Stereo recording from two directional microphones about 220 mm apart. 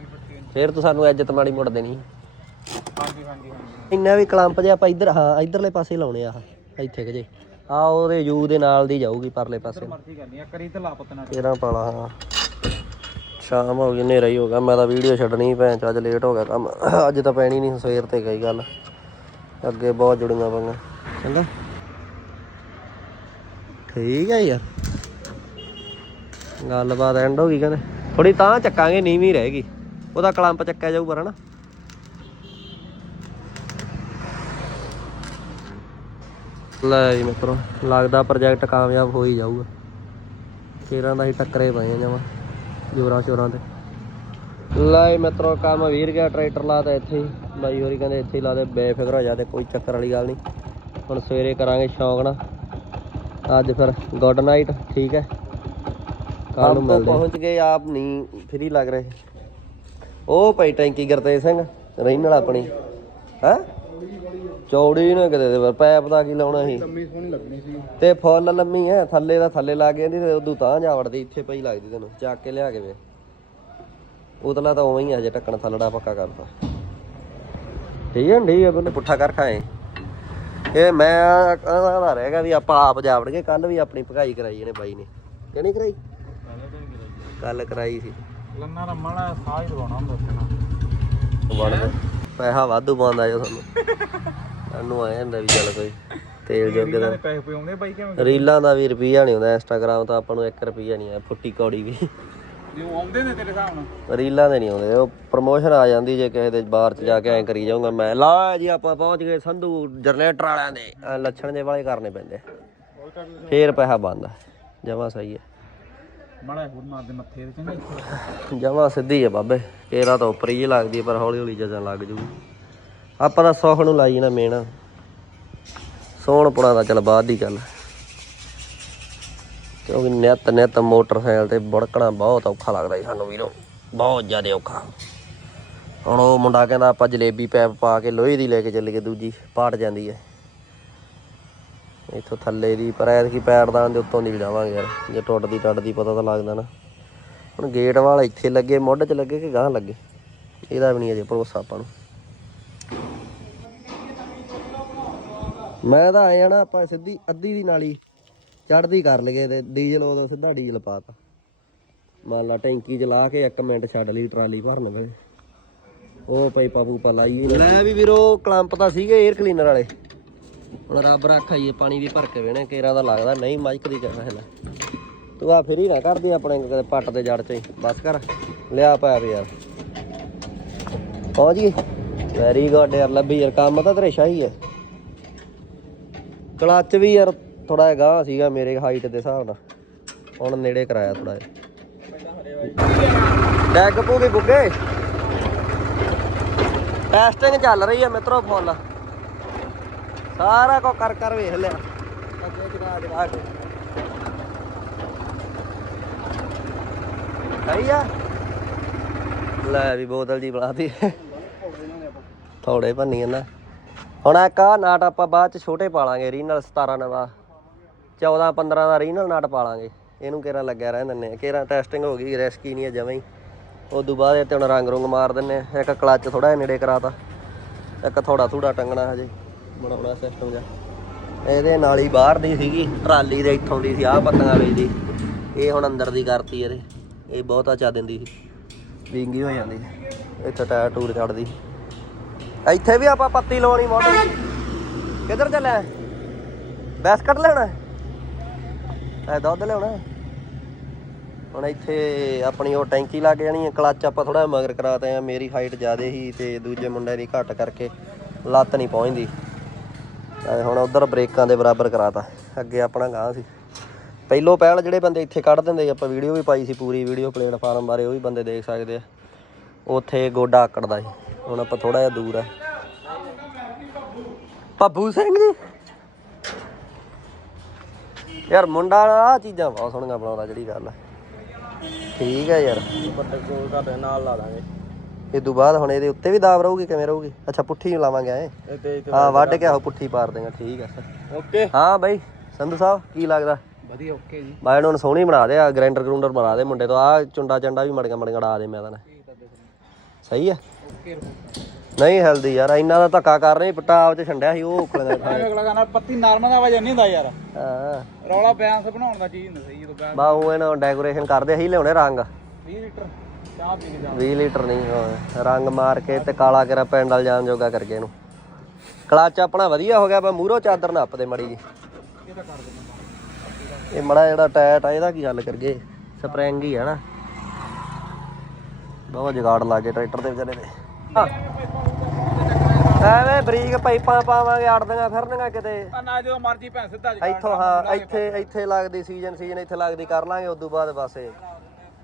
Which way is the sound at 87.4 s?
10° right (ahead or behind).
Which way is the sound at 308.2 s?
45° right (ahead or behind).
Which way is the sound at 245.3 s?
Centre (ahead or behind).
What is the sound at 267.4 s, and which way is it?
Speech, 25° left (ahead or behind).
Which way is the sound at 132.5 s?
5° right (ahead or behind).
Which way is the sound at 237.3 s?
40° right (ahead or behind).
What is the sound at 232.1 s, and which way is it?
Speech, centre (ahead or behind).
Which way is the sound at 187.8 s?
10° left (ahead or behind).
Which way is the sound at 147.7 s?
10° right (ahead or behind).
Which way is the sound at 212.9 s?
15° right (ahead or behind).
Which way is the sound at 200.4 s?
20° right (ahead or behind).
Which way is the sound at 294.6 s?
Centre (ahead or behind).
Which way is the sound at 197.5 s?
25° right (ahead or behind).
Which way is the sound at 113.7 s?
Centre (ahead or behind).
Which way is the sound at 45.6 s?
15° left (ahead or behind).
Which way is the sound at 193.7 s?
25° right (ahead or behind).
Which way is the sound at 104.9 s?
15° left (ahead or behind).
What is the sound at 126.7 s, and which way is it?
Speech, 20° right (ahead or behind).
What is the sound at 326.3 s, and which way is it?
Speech, 5° right (ahead or behind).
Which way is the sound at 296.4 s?
25° right (ahead or behind).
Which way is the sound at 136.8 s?
25° right (ahead or behind).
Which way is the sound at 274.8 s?
5° right (ahead or behind).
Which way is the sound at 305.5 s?
35° right (ahead or behind).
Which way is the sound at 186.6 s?
10° left (ahead or behind).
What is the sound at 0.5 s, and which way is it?
Speech, 30° right (ahead or behind).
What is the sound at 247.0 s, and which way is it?
Speech, 10° right (ahead or behind).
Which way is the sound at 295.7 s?
20° right (ahead or behind).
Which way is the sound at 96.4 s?
10° right (ahead or behind).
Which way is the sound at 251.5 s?
5° right (ahead or behind).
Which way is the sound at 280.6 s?
10° right (ahead or behind).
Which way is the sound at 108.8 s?
50° right (ahead or behind).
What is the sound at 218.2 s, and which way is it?
A man's voice, 15° right (ahead or behind).